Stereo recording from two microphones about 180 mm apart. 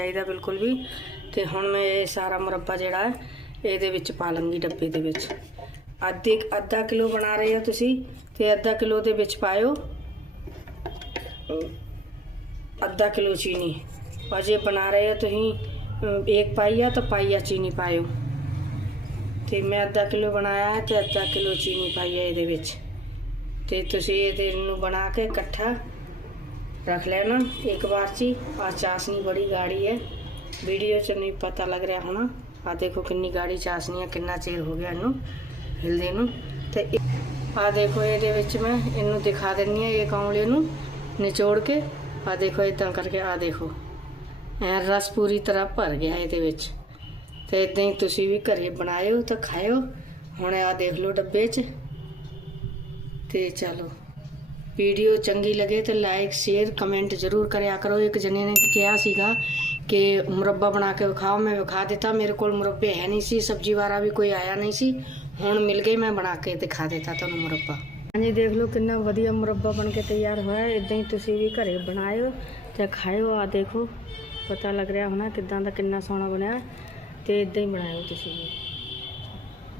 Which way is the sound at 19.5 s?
40° right (ahead or behind).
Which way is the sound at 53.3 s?
55° right (ahead or behind).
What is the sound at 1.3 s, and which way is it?
Speech, 30° right (ahead or behind).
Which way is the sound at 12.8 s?
40° right (ahead or behind).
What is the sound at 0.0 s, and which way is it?
Speech, 10° right (ahead or behind).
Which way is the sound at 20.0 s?
35° right (ahead or behind).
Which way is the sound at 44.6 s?
25° right (ahead or behind).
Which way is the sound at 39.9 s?
20° right (ahead or behind).